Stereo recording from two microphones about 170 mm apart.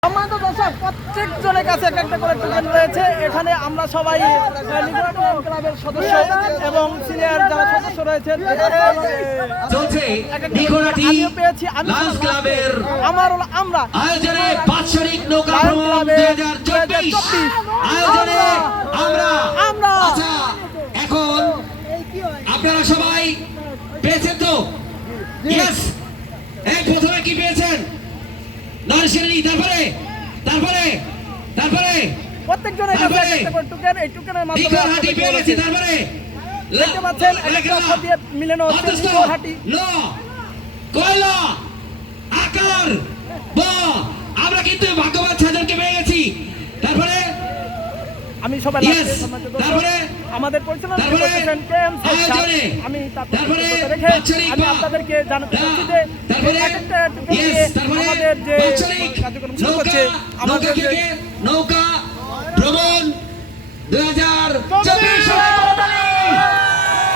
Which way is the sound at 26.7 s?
70° right (ahead or behind).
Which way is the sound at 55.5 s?
55° right (ahead or behind).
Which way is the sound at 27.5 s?
35° right (ahead or behind).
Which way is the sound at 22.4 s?
50° right (ahead or behind).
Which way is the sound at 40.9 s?
40° right (ahead or behind).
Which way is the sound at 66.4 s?
60° right (ahead or behind).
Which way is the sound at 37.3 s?
55° right (ahead or behind).